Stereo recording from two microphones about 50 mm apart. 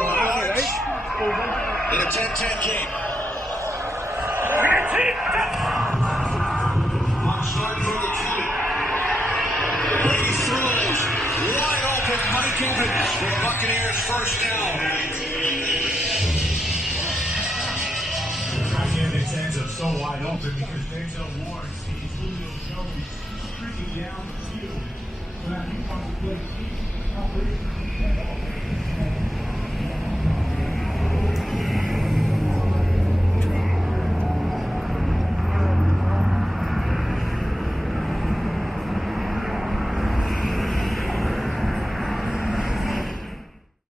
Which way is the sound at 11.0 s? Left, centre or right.
Left.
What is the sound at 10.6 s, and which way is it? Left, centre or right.
Music, left.